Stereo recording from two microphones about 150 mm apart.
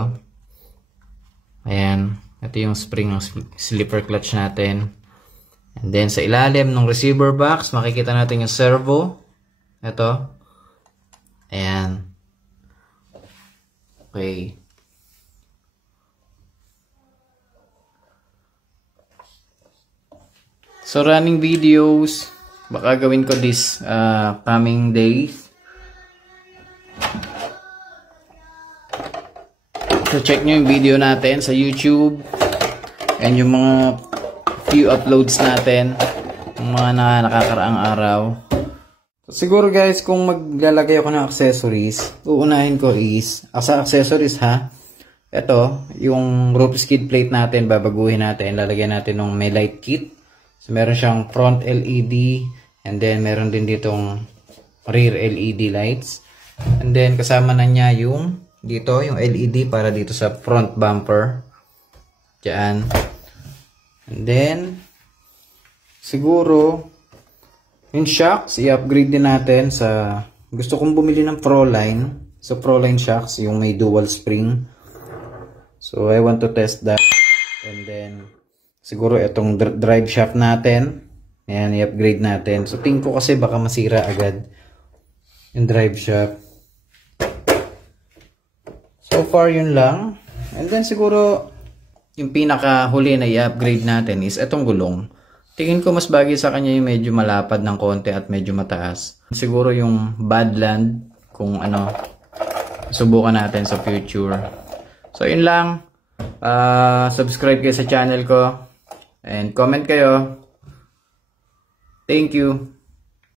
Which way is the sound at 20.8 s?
Centre (ahead or behind).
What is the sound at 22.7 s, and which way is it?
Speech, centre (ahead or behind).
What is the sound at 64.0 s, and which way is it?
Speech, 5° left (ahead or behind).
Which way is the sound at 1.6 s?
Centre (ahead or behind).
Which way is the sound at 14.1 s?
Centre (ahead or behind).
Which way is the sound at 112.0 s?
15° right (ahead or behind).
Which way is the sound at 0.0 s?
Centre (ahead or behind).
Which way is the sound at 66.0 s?
Centre (ahead or behind).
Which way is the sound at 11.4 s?
Centre (ahead or behind).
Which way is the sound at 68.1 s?
10° right (ahead or behind).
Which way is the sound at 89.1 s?
10° left (ahead or behind).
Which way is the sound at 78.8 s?
Centre (ahead or behind).